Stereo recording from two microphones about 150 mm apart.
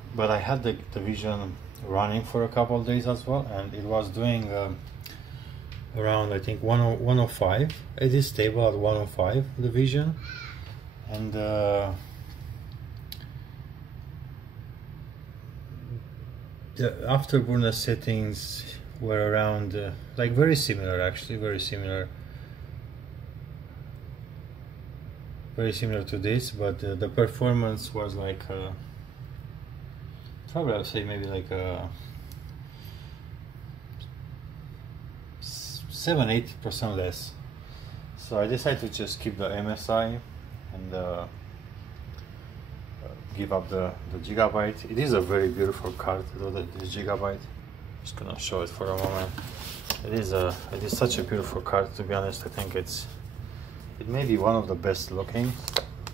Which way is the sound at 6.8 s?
35° left (ahead or behind).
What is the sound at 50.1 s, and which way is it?
Speech, centre (ahead or behind).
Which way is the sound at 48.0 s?
Centre (ahead or behind).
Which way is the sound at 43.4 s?
20° left (ahead or behind).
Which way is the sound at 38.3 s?
20° left (ahead or behind).